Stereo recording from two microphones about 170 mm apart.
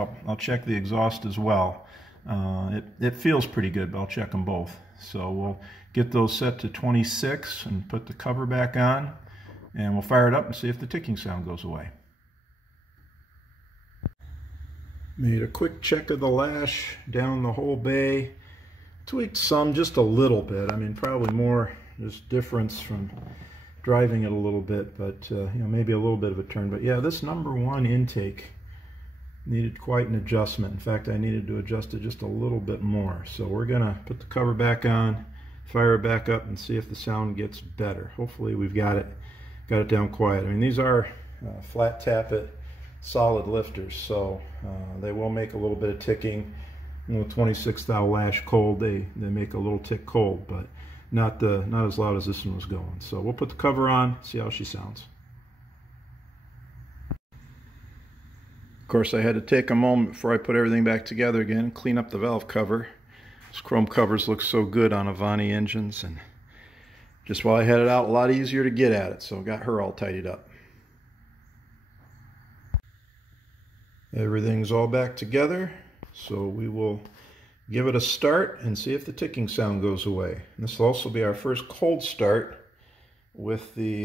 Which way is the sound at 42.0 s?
15° left (ahead or behind).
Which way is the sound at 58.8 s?
5° right (ahead or behind).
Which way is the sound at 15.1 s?
25° left (ahead or behind).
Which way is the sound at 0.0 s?
Centre (ahead or behind).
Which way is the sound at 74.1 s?
5° left (ahead or behind).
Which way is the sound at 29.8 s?
10° left (ahead or behind).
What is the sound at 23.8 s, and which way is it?
Speech, 20° left (ahead or behind).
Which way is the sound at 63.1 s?
Centre (ahead or behind).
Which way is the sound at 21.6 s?
15° left (ahead or behind).